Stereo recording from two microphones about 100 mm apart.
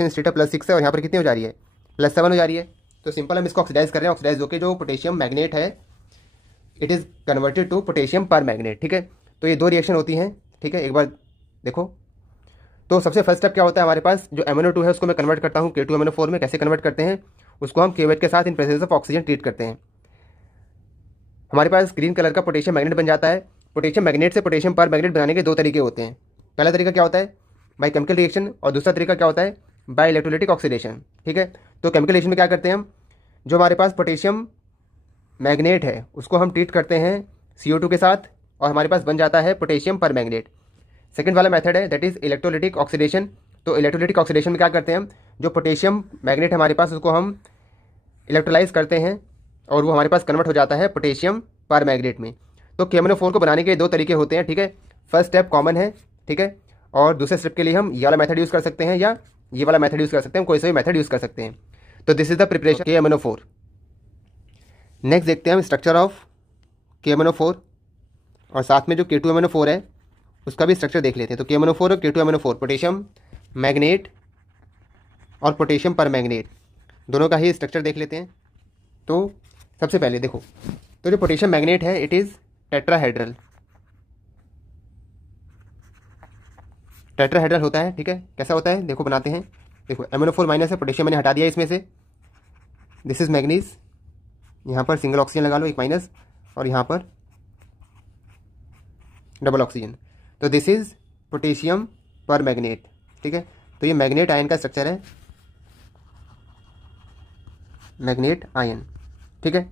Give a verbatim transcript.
Theta plus six है और यहाँ पर कितनी हो जा रही है, प्लस सेवन हो जा रही है। तो सिंपल हम इसको ऑक्सीडाइज कर रहे हैं, ऑक्सीडाइज होकर जो पोटेशियम मैग्नेट है it is converted to potassium पर मैग्नेट। ठीक है, तो ये दो रिएक्शन होती हैं। ठीक है, एक बार देखो, तो सबसे फर्स्ट स्टेप क्या होता है हमारे पास, जो एम एन ओ टू है उसको मैं कन्वर्ट करता हूँ के to M N O four में। कैसे कन्वर्ट करते हैं, उसको हम क्यूवेट के साथ in presence of oxygen treat करते हैं। हमारे पास ग्रीन कलर का पोटेशियम मैग्नेट बन जाता है। पोटेशियम मैग्नेट से पोटेशियम पर मैग्नेट बनाने के दो तरीके होते हैं। पहला तरीका क्या होता है, बाय केमिकल रिएक्शन, और दूसरा तरीका क्या होता है, बाय इलेक्ट्रोलाइटिक ऑक्सीडेशन। ठीक है, तो केमिकल रिएक्शन में क्या करते हैं हम, जो हमारे पास पोटेशियम मैग्नेट है उसको हम ट्रीट करते हैं सी ओ टू के साथ और हमारे पास बन जाता है पोटेशियम पर मैग्नेट। सेकंड वाला मेथड है दैट इज इलेक्ट्रोलाइटिक ऑक्सीडेशन। तो इलेक्ट्रोलाइटिक ऑक्सीडेशन में क्या करते हैं हम, जो पोटेशियम मैग्नेट है हमारे पास उसको हम इलेक्ट्रोलाइज करते हैं और वो हमारे पास कन्वर्ट हो जाता है पोटेशियम पर मैग्नेट में। तो के एम एन ओ फोर को बनाने के दो तरीके होते हैं। ठीक है, फर्स्ट स्टेप कॉमन है। ठीक है, और दूसरे स्टेप के लिए हम ये वाला मेथड यूज़ कर सकते हैं या ये वाला मेथड यूज़ कर सकते हैं, कोई सा भी मेथड यूज़ कर सकते हैं। तो दिस इज द प्रिपरेशन के M N O four. Next देखते हैं हम स्ट्रक्चर ऑफ के एम एन ओ फोर और साथ में जो के to M N O four है उसका भी स्ट्रक्चर देख लेते हैं। तो के एम एन ओ फोर और के to M N O four, potassium magnet और पोटेशियम पर मैग्नेट, दोनों का ही स्ट्रक्चर देख लेते हैं। तो सबसे पहले देखो, तो जो पोटेशियम मैग्नेट है इट इज़ टेट्राहेड्रल, टेट्राहेड्रल होता है। ठीक है, कैसा होता है देखो, बनाते हैं। देखो M N O four minus है, पोटेशियम मैंने हटा दिया इसमें से, दिस इज मैग्नीज, यहाँ पर सिंगल ऑक्सीजन लगा लो एक माइनस और यहाँ पर डबल ऑक्सीजन। तो दिस इज पोटेशियम पर मैग्नेट। ठीक है, तो ये मैग्नेट आयन का स्ट्रक्चर है, मैग्नेट आयन। ठीक है,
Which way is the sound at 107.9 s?
25° left (ahead or behind).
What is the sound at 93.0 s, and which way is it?
Speech, 30° left (ahead or behind).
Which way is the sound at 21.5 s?
20° left (ahead or behind).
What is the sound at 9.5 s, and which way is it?
Speech, 25° left (ahead or behind).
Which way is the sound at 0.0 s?
25° left (ahead or behind).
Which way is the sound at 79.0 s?
20° left (ahead or behind).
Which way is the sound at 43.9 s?
15° left (ahead or behind).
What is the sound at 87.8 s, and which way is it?
Speech, 20° left (ahead or behind).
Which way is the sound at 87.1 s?
15° left (ahead or behind).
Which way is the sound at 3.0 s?
35° left (ahead or behind).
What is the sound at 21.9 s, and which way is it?
Speech, 20° left (ahead or behind).